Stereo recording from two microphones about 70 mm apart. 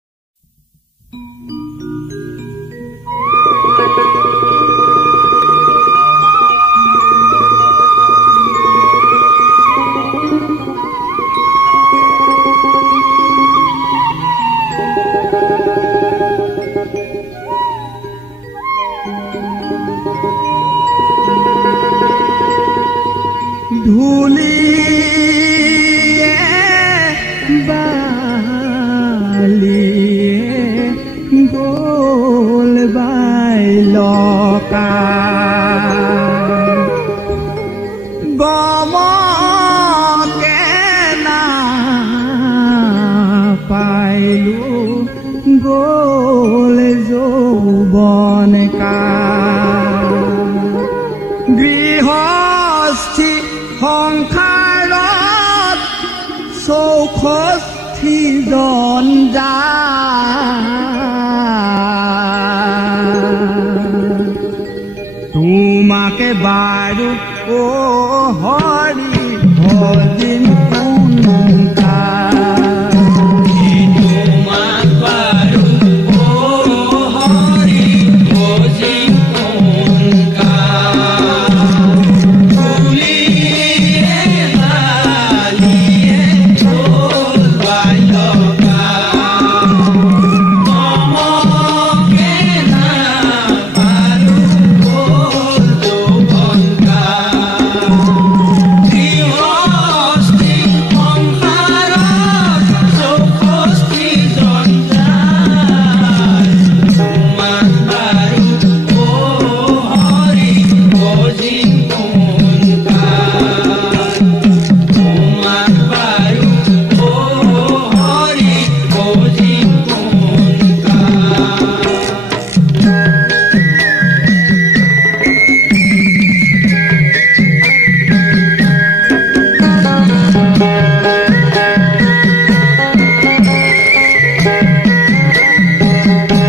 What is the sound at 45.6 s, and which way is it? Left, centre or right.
Music, right.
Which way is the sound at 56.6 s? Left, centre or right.
Right.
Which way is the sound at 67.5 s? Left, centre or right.
Right.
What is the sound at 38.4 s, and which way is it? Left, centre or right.
Music, right.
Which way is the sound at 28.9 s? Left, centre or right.
Right.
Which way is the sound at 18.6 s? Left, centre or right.
Right.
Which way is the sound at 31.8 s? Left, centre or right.
Right.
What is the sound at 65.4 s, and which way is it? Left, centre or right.
Mantra, right.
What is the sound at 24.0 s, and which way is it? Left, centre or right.
Music, right.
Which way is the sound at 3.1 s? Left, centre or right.
Right.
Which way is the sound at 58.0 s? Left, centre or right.
Right.